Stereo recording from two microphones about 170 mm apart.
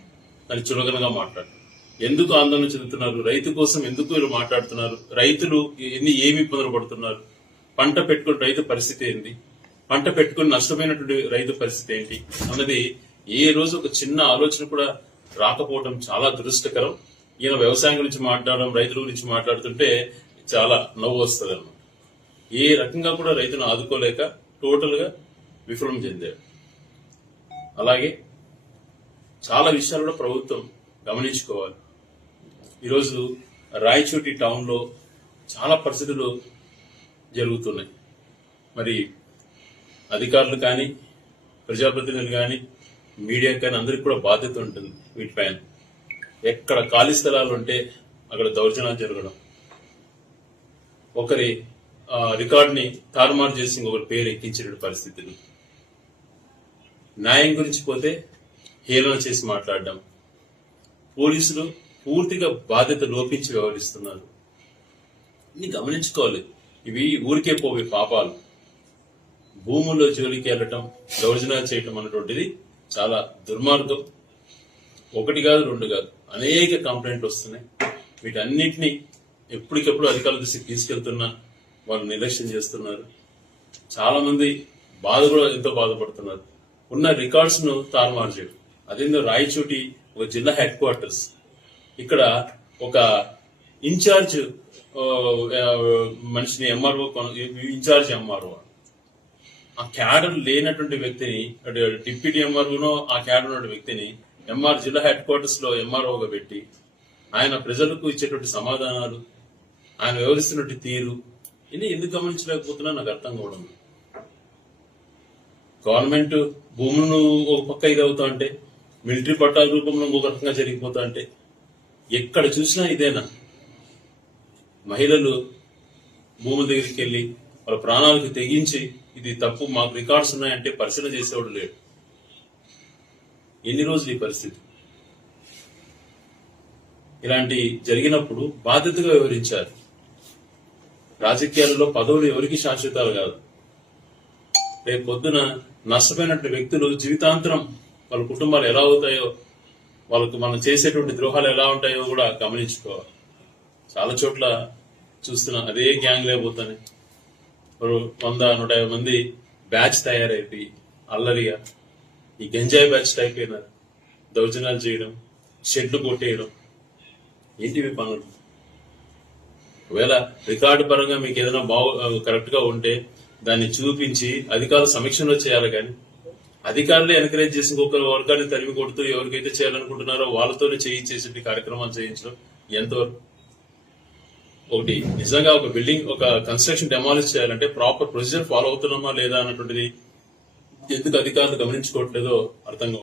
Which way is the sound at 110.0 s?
Centre (ahead or behind).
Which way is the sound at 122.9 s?
Centre (ahead or behind).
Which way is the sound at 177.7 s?
Centre (ahead or behind).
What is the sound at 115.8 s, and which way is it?
Speech, centre (ahead or behind).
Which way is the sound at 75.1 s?
Centre (ahead or behind).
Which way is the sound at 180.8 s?
5° left (ahead or behind).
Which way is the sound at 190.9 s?
30° left (ahead or behind).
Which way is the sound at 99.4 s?
Centre (ahead or behind).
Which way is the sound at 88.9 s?
Centre (ahead or behind).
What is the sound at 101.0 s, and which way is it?
Speech, centre (ahead or behind).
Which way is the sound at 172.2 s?
Centre (ahead or behind).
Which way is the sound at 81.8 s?
30° left (ahead or behind).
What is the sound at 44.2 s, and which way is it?
A man's voice, centre (ahead or behind).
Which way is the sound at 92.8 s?
Centre (ahead or behind).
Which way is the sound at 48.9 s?
Centre (ahead or behind).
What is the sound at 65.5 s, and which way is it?
Speech, 30° left (ahead or behind).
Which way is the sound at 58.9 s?
Centre (ahead or behind).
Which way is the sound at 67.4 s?
Centre (ahead or behind).